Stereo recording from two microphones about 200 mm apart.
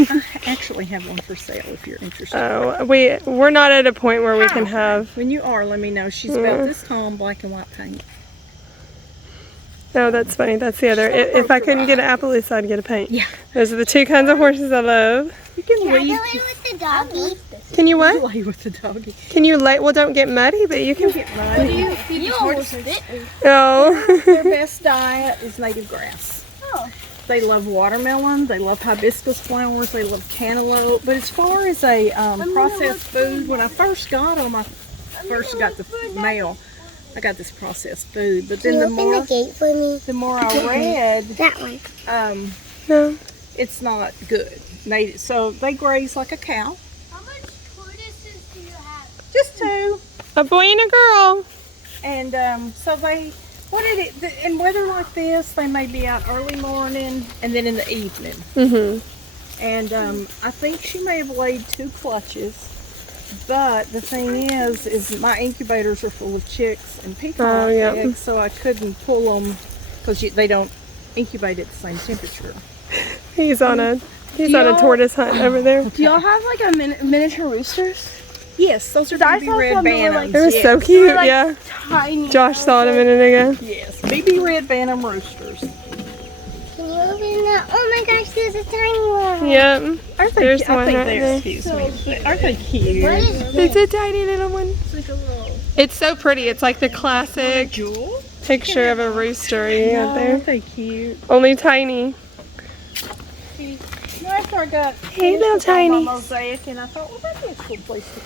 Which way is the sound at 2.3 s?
5° right (ahead or behind).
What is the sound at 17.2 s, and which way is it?
A child's voice, 15° right (ahead or behind).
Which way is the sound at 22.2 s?
20° right (ahead or behind).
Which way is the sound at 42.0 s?
55° right (ahead or behind).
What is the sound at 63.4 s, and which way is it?
Speech, 45° right (ahead or behind).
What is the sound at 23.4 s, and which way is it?
Speech, 10° right (ahead or behind).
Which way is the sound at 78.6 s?
55° right (ahead or behind).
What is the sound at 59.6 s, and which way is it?
Speech, 65° right (ahead or behind).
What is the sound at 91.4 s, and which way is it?
Speech, 35° left (ahead or behind).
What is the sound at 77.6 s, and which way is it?
Speech, 20° left (ahead or behind).